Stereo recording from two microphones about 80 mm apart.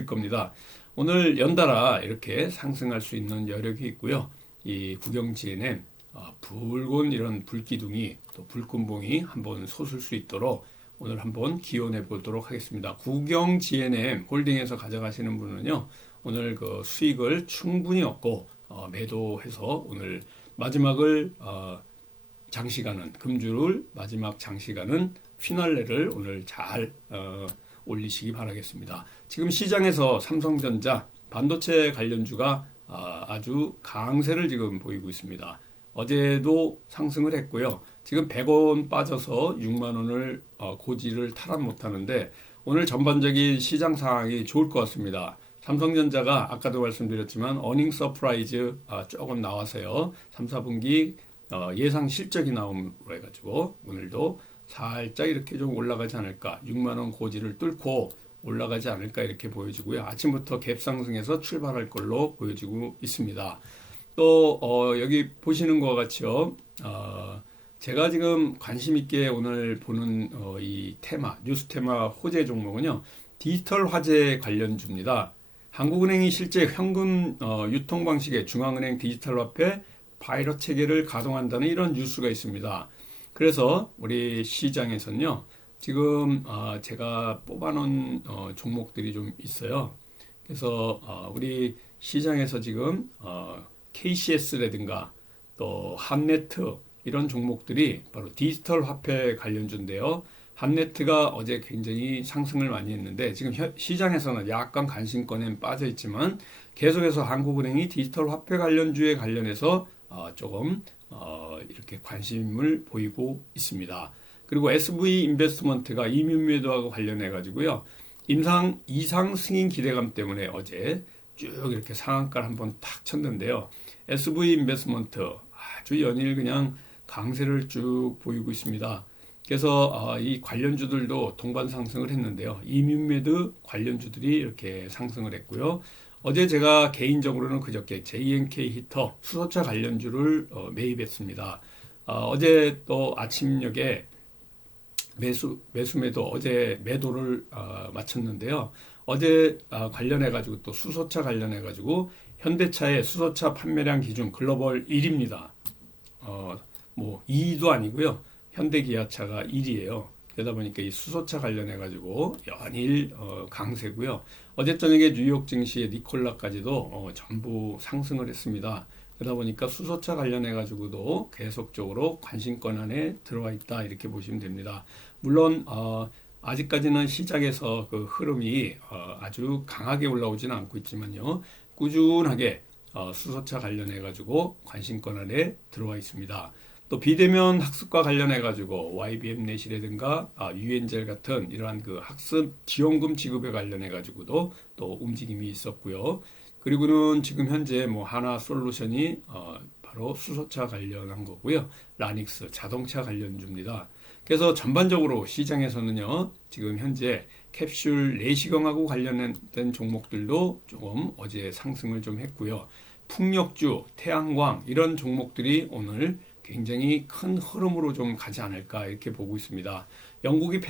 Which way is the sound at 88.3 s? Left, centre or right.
Centre.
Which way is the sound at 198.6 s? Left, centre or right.
Centre.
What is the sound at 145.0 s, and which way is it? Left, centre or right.
Speech, centre.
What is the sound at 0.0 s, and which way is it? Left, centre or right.
Speech, centre.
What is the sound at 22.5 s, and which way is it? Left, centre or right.
Speech, centre.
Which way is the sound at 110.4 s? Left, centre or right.
Centre.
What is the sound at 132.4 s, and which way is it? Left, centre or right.
Speech, centre.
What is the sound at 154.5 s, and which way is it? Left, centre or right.
Speech, centre.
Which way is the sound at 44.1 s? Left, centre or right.
Centre.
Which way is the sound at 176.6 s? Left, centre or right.
Centre.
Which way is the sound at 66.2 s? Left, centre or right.
Centre.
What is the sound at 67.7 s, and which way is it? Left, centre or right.
Speech, centre.